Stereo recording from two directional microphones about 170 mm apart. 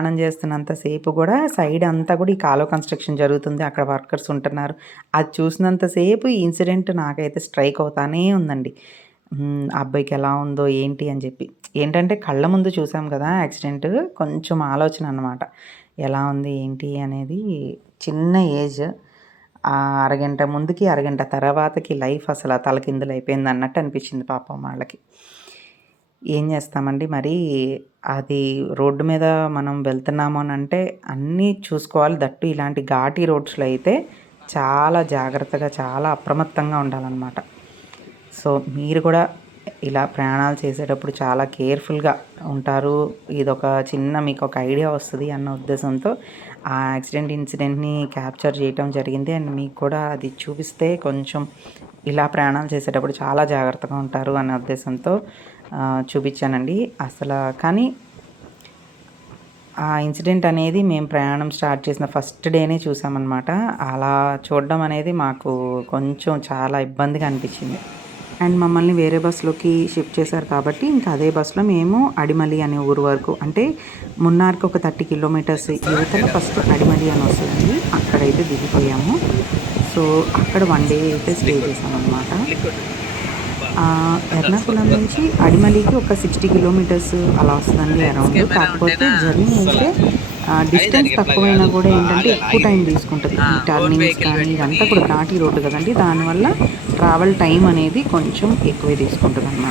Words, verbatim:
స్నానం చేస్తున్నంతసేపు కూడా సైడ్ అంతా కూడా ఈ కాలువ కన్స్ట్రక్షన్ జరుగుతుంది, అక్కడ వర్కర్స్ ఉంటున్నారు. అది చూసినంతసేపు ఈ ఇన్సిడెంట్ నాకైతే స్ట్రైక్ అవుతానే ఉందండి. అబ్బాయికి ఎలా ఉందో ఏంటి అని చెప్పి, ఏంటంటే కళ్ళ ముందు చూసాం కదా యాక్సిడెంట్, కొంచెం ఆలోచన అన్నమాట ఎలా ఉంది ఏంటి అనేది. చిన్న ఏజ్, ఆ అరగంట ముందుకి అరగంట తర్వాతకి లైఫ్ అసలు తలకిందులు అయిపోయింది అన్నట్టు అనిపించింది పాపం వాళ్ళకి. ఏం చేస్తామండి మరి, అది రోడ్డు మీద మనం వెళ్తున్నాము అని అంటే అన్నీ చూసుకోవాలి. దట్టు ఇలాంటి ఘాటీ రోడ్స్లో అయితే చాలా జాగ్రత్తగా చాలా అప్రమత్తంగా ఉండాలన్నమాట. సో మీరు కూడా ఇలా ప్రయాణాలు చేసేటప్పుడు చాలా కేర్ఫుల్గా ఉంటారు. ఇదొక చిన్న మీకు ఒక ఐడియా వస్తుంది అన్న ఉద్దేశంతో ఆ యాక్సిడెంట్ ఇన్సిడెంట్ని క్యాప్చర్ చేయటం జరిగింది. అండ్ మీకు కూడా అది చూపిస్తే కొంచెం ఇలా ప్రయాణాలు చేసేటప్పుడు చాలా జాగ్రత్తగా ఉంటారు అనే ఉద్దేశంతో చూపించానండి. అసలు కానీ ఆ ఇన్సిడెంట్ అనేది మేము ప్రయాణం స్టార్ట్ చేసిన ఫస్ట్ డేనే చూసామన్నమాట. అలా చూడడం అనేది మాకు కొంచెం చాలా ఇబ్బందిగా అనిపించింది. అండ్ మమ్మల్ని వేరే బస్సులోకి షిఫ్ట్ చేశారు కాబట్టి ఇంకా అదే బస్సులో మేము అడిమలి అనే ఊరు వరకు, అంటే మున్నార్కి ఒక థర్టీ కిలోమీటర్స్ యువతలో ఫస్ట్ అడిమలి అని వస్తుందండి, అక్కడైతే దిగిపోయాము. సో అక్కడ వన్ డే అయితే స్టే చేసామన్నమాట. ఎర్నాకుళం నుంచి అడిమలికి ఒక సిక్స్టీ కిలోమీటర్స్ అలా వస్తుందండి అరౌండ్. కాకపోతే జర్నీ అయితే డిస్టెన్స్ తక్కువైనా కూడా ఏంటంటే ఎక్కువ టైం తీసుకుంటుంది. ఈ టర్నింగ్స్ కానీ ఇదంతా కూడా ఘాటీ రోడ్డు కదండి, దానివల్ల ట్రావెల్ టైం అనేది కొంచెం ఎక్కువే తీసుకుంటుంది అన్నమాట.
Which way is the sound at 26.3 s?
15° right (ahead or behind).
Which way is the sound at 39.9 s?
15° right (ahead or behind).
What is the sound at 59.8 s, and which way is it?
Speech, 10° right (ahead or behind).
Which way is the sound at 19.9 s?
15° right (ahead or behind).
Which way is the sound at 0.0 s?
10° right (ahead or behind).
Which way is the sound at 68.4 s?
15° right (ahead or behind).